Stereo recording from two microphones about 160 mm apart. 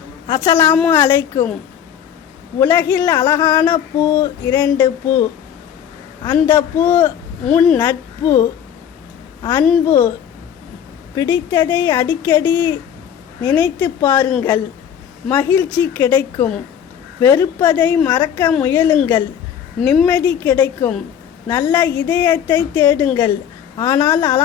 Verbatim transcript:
அஸ்ஸலாமு அலைக்கும். உலகில் அழகான பூ இரண்டு பூ. அந்த பூ உன் நட்பு, அன்பு. பிடித்ததை அடிக்கடி நினைத்து பாருங்கள், மகிழ்ச்சி கிடைக்கும். வெறுப்பதை மறக்க முயலுங்கள், நிம்மதி கிடைக்கும். நல்ல இதயத்தை தேடுங்கள், ஆனால்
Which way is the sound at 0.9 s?
15° left (ahead or behind).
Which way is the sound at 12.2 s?
10° left (ahead or behind).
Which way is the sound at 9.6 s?
5° left (ahead or behind).